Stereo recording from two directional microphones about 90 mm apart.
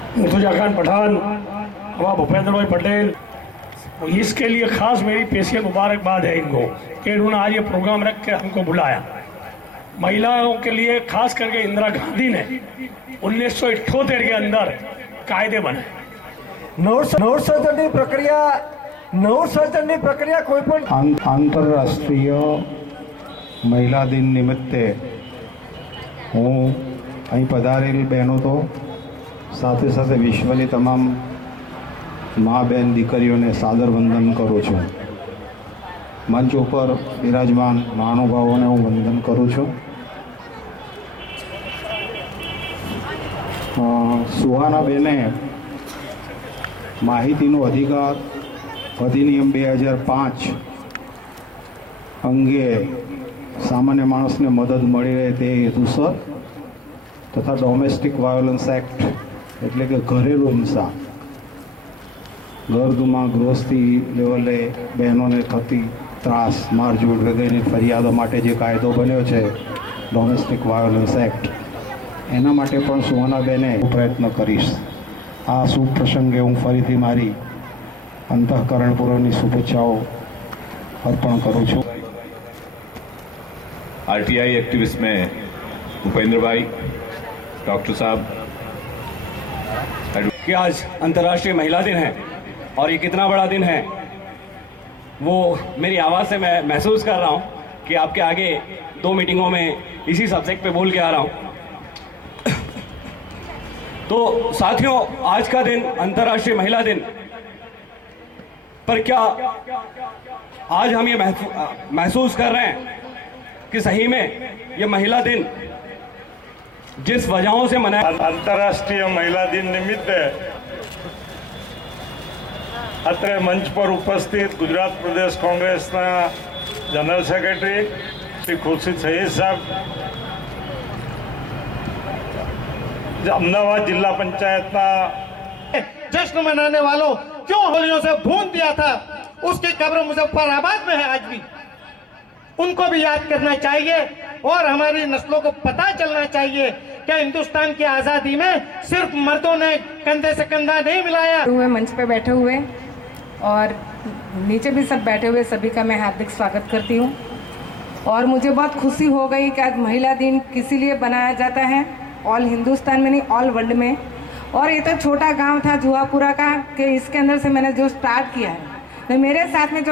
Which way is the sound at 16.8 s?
35° left (ahead or behind).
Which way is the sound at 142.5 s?
20° left (ahead or behind).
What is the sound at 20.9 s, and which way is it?
A man's voice, 75° left (ahead or behind).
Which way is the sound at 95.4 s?
25° left (ahead or behind).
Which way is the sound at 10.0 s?
20° left (ahead or behind).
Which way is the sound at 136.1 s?
15° left (ahead or behind).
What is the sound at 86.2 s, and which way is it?
A man's voice, 40° left (ahead or behind).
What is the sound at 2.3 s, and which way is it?
A man's voice, 35° left (ahead or behind).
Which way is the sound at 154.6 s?
25° left (ahead or behind).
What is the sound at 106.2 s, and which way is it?
A man's voice, 30° left (ahead or behind).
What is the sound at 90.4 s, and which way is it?
A man's voice, 25° left (ahead or behind).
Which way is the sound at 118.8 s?
20° left (ahead or behind).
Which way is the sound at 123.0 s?
15° left (ahead or behind).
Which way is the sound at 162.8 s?
20° left (ahead or behind).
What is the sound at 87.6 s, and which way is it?
Speech, 40° left (ahead or behind).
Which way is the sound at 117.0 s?
25° left (ahead or behind).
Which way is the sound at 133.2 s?
20° left (ahead or behind).